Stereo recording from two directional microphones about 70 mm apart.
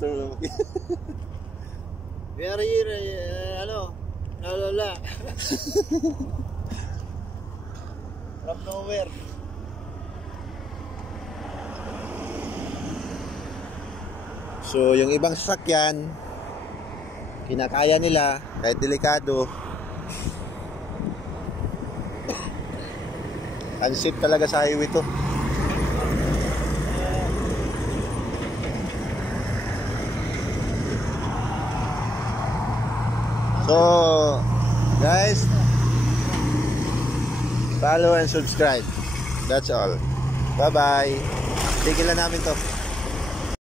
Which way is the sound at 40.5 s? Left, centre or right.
Left.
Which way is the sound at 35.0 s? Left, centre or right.
Left.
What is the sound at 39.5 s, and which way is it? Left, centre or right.
Speech, left.